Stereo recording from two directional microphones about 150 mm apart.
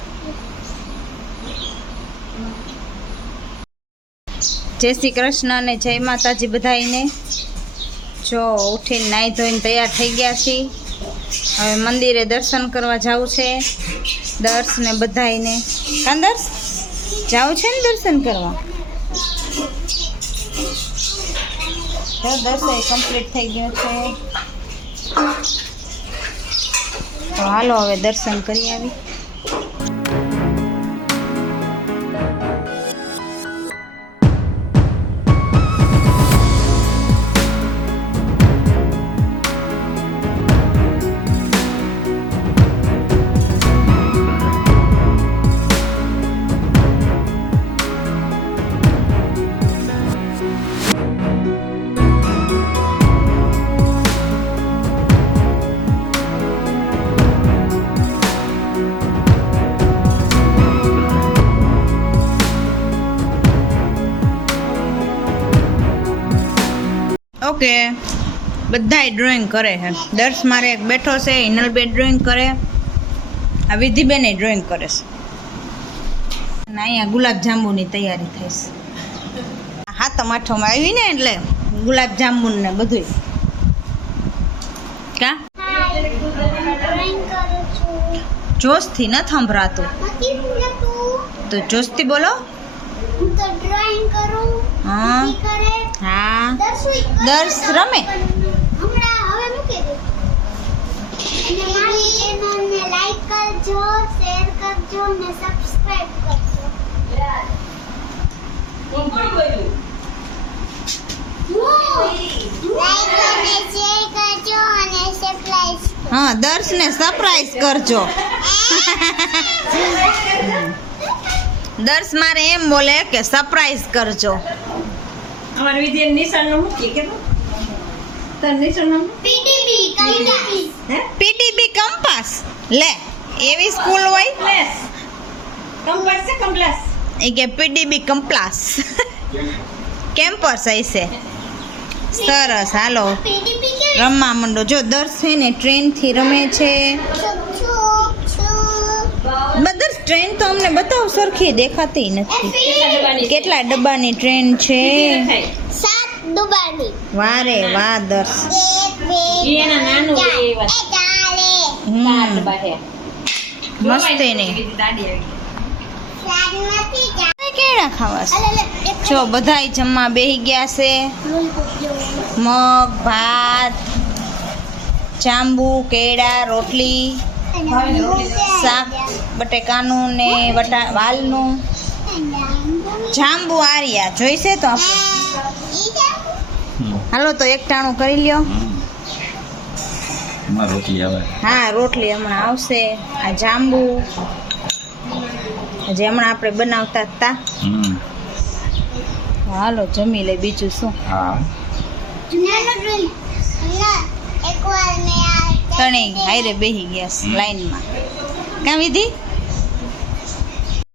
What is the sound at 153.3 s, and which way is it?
A woman's voice, 10° right (ahead or behind).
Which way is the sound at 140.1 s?
Centre (ahead or behind).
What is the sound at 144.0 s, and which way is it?
A woman's voice, centre (ahead or behind).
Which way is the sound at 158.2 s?
15° left (ahead or behind).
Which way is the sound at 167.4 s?
Centre (ahead or behind).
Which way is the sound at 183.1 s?
Centre (ahead or behind).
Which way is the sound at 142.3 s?
5° right (ahead or behind).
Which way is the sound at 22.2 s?
30° left (ahead or behind).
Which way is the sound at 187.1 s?
20° left (ahead or behind).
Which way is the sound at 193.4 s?
15° right (ahead or behind).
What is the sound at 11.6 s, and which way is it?
Speech, centre (ahead or behind).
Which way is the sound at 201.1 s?
10° left (ahead or behind).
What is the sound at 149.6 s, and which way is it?
A woman's voice, 15° right (ahead or behind).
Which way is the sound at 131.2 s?
Centre (ahead or behind).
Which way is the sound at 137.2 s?
5° right (ahead or behind).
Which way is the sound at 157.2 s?
10° right (ahead or behind).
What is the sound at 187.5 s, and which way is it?
A woman's voice, 15° left (ahead or behind).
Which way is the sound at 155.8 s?
35° left (ahead or behind).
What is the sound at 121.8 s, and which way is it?
A woman's voice, centre (ahead or behind).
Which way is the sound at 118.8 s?
5° right (ahead or behind).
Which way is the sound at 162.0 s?
35° right (ahead or behind).